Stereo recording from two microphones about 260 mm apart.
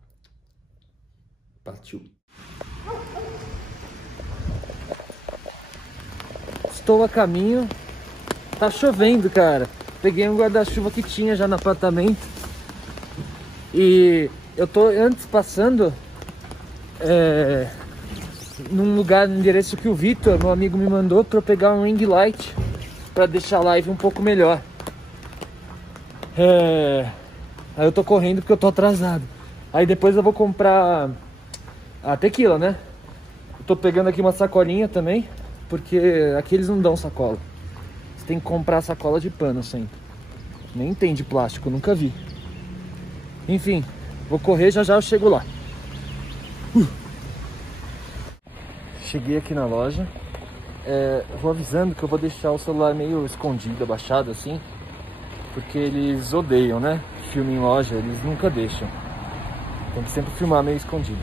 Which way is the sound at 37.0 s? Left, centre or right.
Centre.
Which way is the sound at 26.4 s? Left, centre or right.
Centre.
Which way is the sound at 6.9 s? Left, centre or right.
Centre.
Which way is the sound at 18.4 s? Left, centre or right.
Centre.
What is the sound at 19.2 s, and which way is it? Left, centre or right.
Speech, centre.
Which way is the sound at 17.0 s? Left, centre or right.
Centre.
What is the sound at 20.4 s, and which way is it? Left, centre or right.
A man's voice, centre.